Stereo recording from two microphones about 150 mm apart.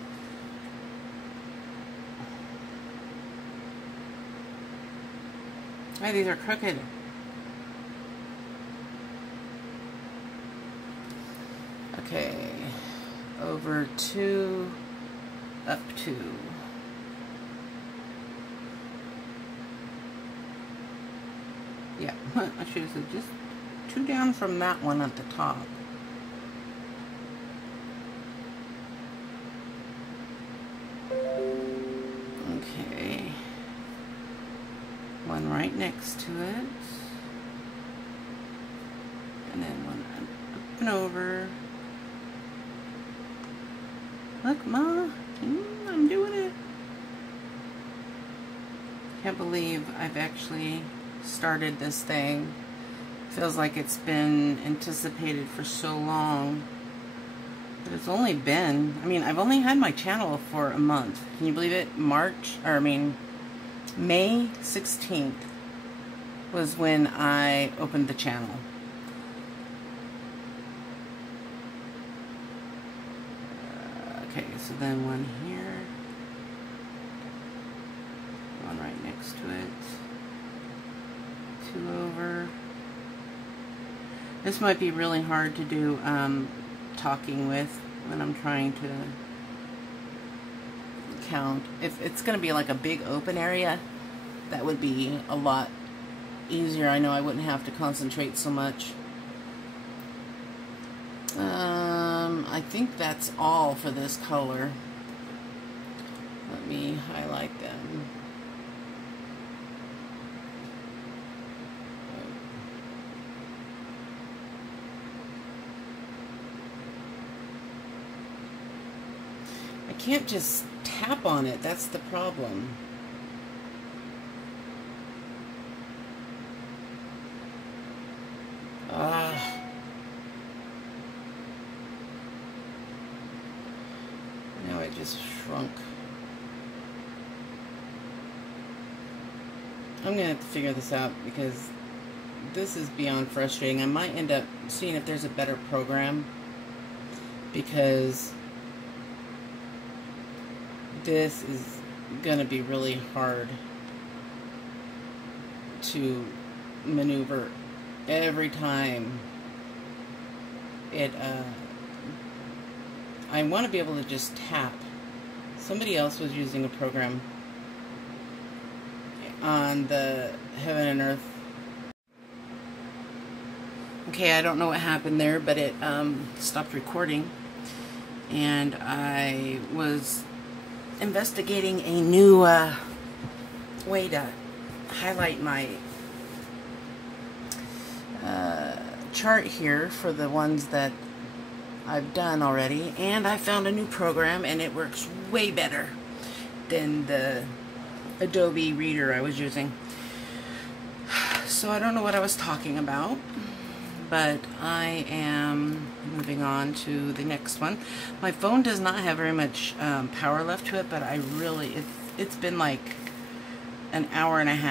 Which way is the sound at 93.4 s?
15° left (ahead or behind).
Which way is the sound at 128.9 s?
45° left (ahead or behind).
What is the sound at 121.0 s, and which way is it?
Speech, 40° left (ahead or behind).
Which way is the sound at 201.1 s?
Centre (ahead or behind).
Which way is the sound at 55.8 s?
15° left (ahead or behind).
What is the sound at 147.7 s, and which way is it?
Speech, 45° left (ahead or behind).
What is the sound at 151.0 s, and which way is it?
Speech, 45° left (ahead or behind).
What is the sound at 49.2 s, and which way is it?
Speech, 5° left (ahead or behind).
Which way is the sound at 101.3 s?
30° left (ahead or behind).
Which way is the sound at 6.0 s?
15° left (ahead or behind).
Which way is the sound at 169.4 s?
45° left (ahead or behind).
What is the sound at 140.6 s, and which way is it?
Speech, 45° left (ahead or behind).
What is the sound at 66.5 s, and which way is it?
Speech, 15° left (ahead or behind).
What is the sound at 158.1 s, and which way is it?
Speech, 45° left (ahead or behind).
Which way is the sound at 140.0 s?
45° left (ahead or behind).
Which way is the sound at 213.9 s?
Centre (ahead or behind).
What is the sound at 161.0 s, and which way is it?
Speech, 45° left (ahead or behind).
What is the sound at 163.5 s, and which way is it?
Speech, 45° left (ahead or behind).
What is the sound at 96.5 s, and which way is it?
Speech, 30° left (ahead or behind).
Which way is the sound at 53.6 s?
5° left (ahead or behind).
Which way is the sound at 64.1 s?
15° left (ahead or behind).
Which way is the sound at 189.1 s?
25° left (ahead or behind).